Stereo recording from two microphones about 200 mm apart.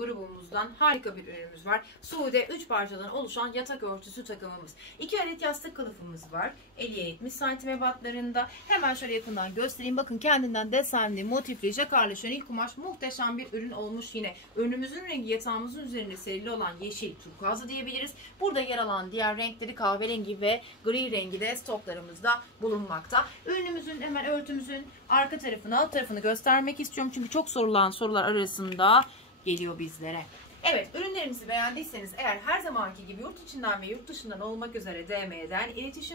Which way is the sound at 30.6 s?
25° left (ahead or behind).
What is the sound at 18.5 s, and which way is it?
A woman's voice, 25° left (ahead or behind).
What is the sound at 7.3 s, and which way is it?
A woman's voice, 60° left (ahead or behind).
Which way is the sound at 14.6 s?
55° left (ahead or behind).